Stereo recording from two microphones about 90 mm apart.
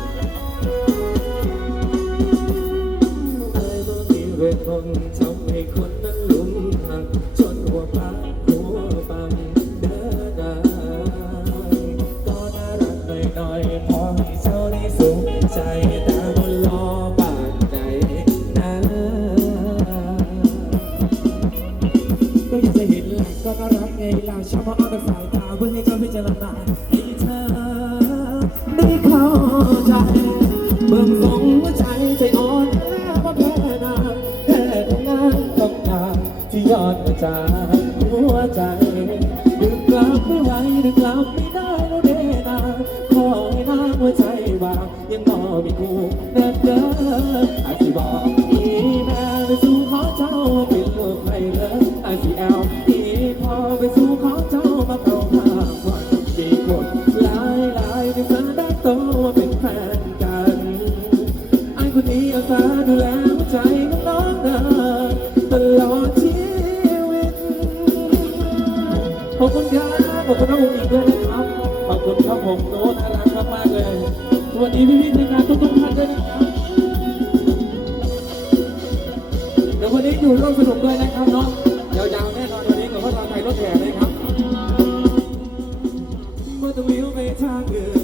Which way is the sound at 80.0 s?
25° right (ahead or behind).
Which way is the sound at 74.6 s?
80° right.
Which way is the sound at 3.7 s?
10° right (ahead or behind).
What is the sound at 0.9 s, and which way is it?
Music, 10° right (ahead or behind).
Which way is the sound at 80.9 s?
35° right (ahead or behind).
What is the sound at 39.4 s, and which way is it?
Music, 25° right (ahead or behind).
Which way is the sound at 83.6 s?
25° right (ahead or behind).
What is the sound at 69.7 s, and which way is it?
Music, 25° right (ahead or behind).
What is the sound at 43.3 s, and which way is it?
Music, 40° right (ahead or behind).